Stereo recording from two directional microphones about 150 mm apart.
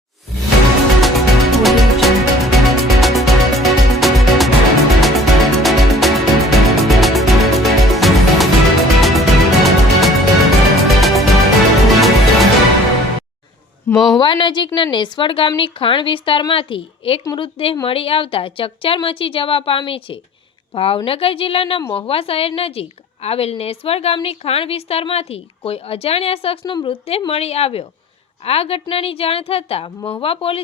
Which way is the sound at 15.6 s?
35° left (ahead or behind).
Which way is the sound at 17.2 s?
25° left (ahead or behind).